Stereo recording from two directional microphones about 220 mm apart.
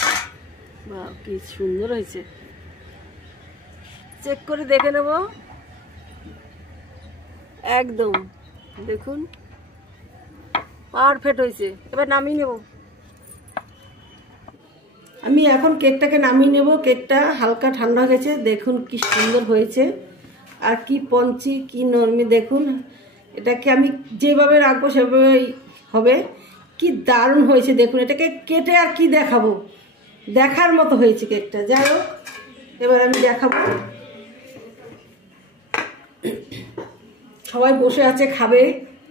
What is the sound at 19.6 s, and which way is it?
A woman's voice, 50° right (ahead or behind).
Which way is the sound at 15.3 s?
50° right (ahead or behind).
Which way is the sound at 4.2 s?
10° right (ahead or behind).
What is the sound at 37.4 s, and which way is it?
A woman's voice, 50° right (ahead or behind).